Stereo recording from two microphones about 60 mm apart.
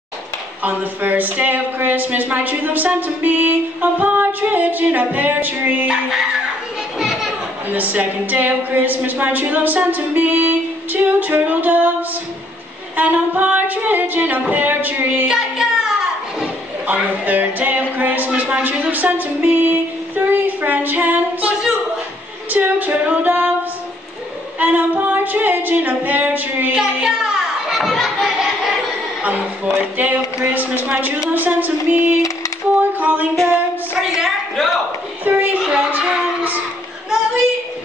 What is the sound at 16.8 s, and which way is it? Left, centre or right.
Speech, right.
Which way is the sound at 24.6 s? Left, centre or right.
Right.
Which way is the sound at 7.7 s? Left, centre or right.
Right.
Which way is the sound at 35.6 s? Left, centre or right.
Centre.